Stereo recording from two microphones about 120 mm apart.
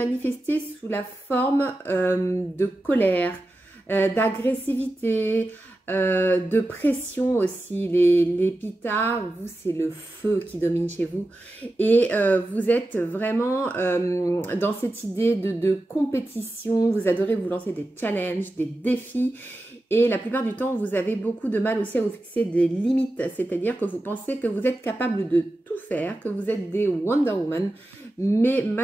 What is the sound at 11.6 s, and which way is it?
A woman's voice, 15° left (ahead or behind).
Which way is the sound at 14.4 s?
20° left (ahead or behind).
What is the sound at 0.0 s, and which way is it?
A woman's voice, 15° left (ahead or behind).